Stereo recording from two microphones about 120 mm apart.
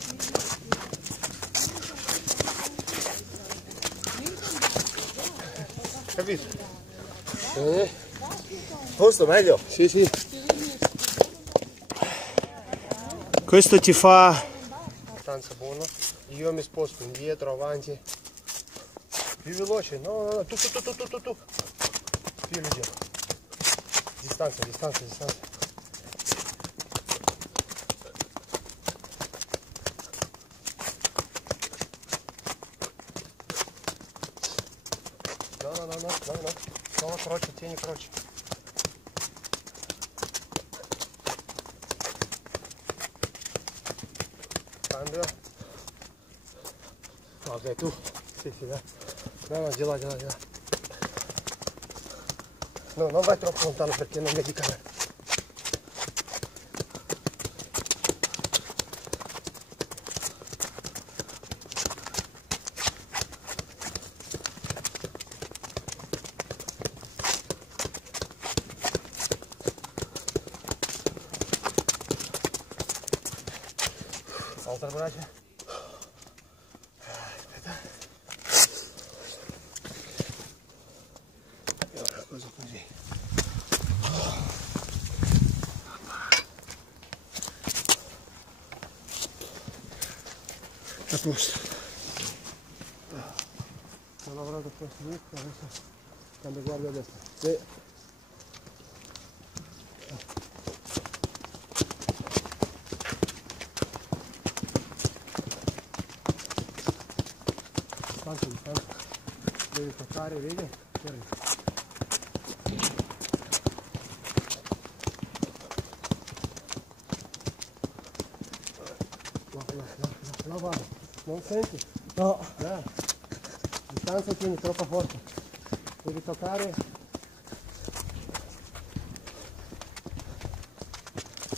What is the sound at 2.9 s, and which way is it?
Clip-clop, 5° left (ahead or behind).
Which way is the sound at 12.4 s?
55° right (ahead or behind).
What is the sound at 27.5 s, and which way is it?
Clip-clop, 15° left (ahead or behind).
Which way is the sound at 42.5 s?
15° left (ahead or behind).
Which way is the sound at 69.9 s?
20° left (ahead or behind).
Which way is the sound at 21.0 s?
Centre (ahead or behind).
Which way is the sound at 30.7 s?
20° right (ahead or behind).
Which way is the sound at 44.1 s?
15° left (ahead or behind).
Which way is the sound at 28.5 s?
10° left (ahead or behind).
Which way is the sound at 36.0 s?
20° right (ahead or behind).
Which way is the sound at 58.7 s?
Centre (ahead or behind).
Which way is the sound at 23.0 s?
30° left (ahead or behind).